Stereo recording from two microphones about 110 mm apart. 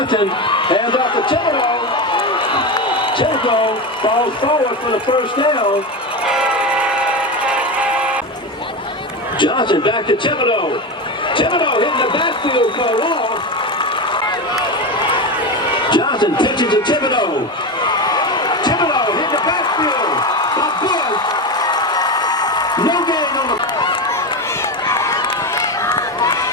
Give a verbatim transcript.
Hands off to Thibodeau. Thibodeau falls forward for the first down. Johnson back to Thibodeau. Thibodeau hitting the backfield for a walk. Johnson pitches to Thibodeau. Thibodeau hitting the backfield. But Bush. No gain on the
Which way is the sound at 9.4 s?
45° left (ahead or behind).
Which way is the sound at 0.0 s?
50° left (ahead or behind).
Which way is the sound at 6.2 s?
10° right (ahead or behind).